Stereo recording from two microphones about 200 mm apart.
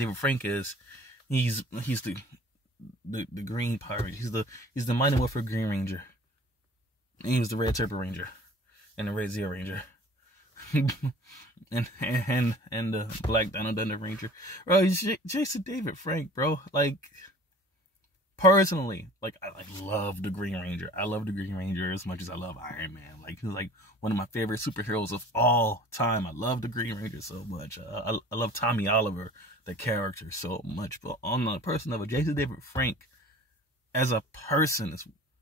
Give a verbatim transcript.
David Frank is. He's he's the the the Green Pirate. He's the he's the Mighty Morphin Green Ranger. And he was the Red Turbo Ranger, and the Red Zeo Ranger, and and and the Black Dino Thunder Ranger. Bro, he's J Jason David Frank, bro. Like personally, like I like love the Green Ranger. I love the Green Ranger as much as I love Iron Man. Like he's like one of my favorite superheroes of all time. I love the Green Ranger so much. Uh, I I love Tommy Oliver, the character, so much. But on the person of a Jason David Frank, as a person, is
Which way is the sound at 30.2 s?
15° left (ahead or behind).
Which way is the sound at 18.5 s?
15° left (ahead or behind).